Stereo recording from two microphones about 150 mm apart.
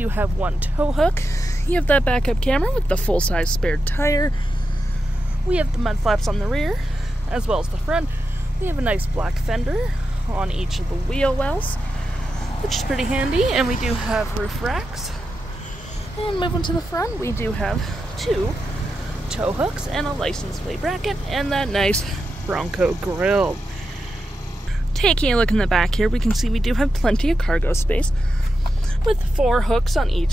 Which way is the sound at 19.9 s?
5° left (ahead or behind).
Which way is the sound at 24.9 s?
5° left (ahead or behind).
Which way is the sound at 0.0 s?
10° right (ahead or behind).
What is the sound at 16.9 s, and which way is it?
Speech, 20° left (ahead or behind).